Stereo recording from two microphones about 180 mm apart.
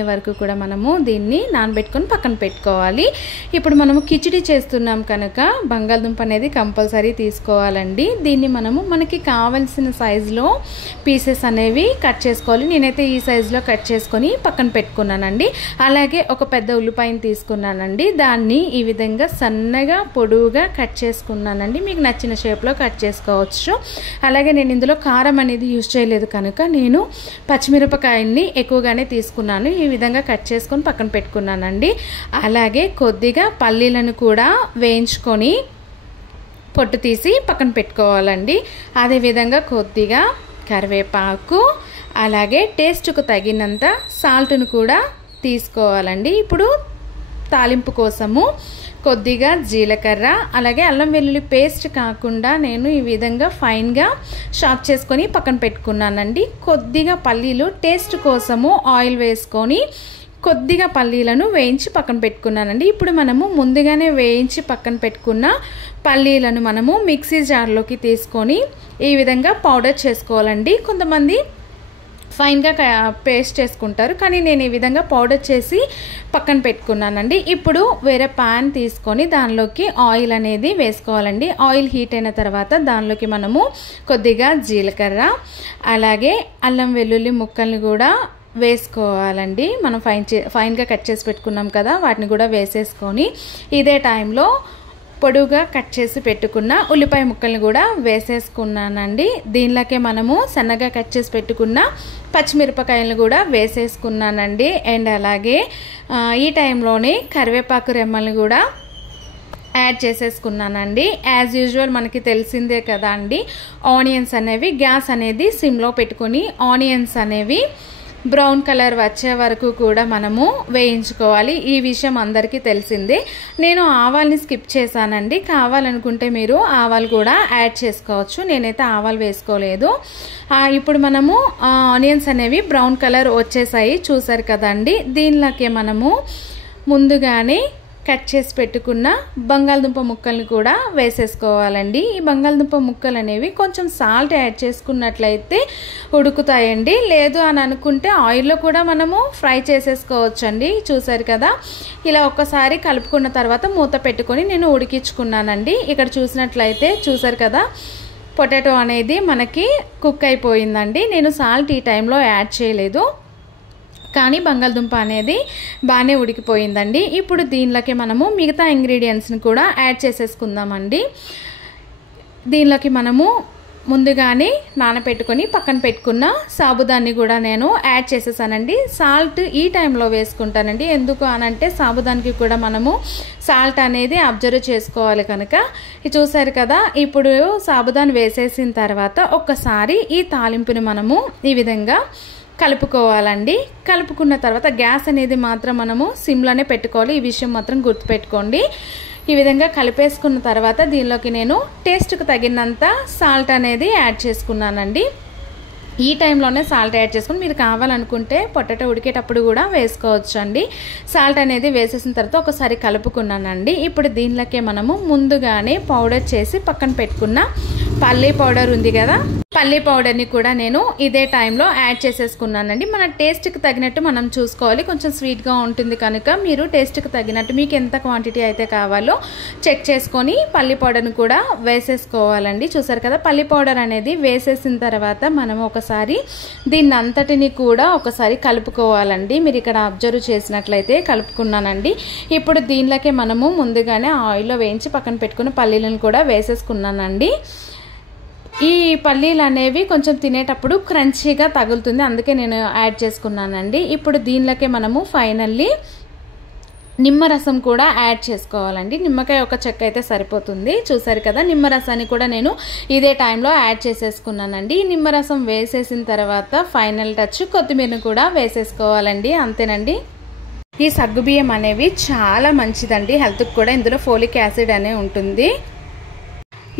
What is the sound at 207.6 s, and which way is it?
A woman's voice, 40° left (ahead or behind).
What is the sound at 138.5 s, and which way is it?
A woman's voice, 40° left (ahead or behind).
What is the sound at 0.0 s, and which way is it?
A woman's voice, 40° left (ahead or behind).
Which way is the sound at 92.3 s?
40° left (ahead or behind).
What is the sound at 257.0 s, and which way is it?
A woman's voice, 30° left (ahead or behind).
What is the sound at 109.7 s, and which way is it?
A woman's voice, 40° left (ahead or behind).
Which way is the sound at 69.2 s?
45° left (ahead or behind).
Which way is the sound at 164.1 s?
45° left (ahead or behind).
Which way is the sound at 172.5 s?
45° left (ahead or behind).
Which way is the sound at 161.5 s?
40° left (ahead or behind).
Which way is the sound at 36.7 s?
45° left (ahead or behind).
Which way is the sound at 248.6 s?
35° left (ahead or behind).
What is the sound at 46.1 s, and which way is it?
A woman's voice, 45° left (ahead or behind).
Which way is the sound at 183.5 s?
40° left (ahead or behind).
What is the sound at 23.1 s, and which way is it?
A woman's voice, 40° left (ahead or behind).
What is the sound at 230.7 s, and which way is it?
A woman's voice, 45° left (ahead or behind).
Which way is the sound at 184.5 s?
40° left (ahead or behind).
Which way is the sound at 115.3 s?
40° left (ahead or behind).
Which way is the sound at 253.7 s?
30° left (ahead or behind).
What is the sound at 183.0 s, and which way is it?
A woman's voice, 25° left (ahead or behind).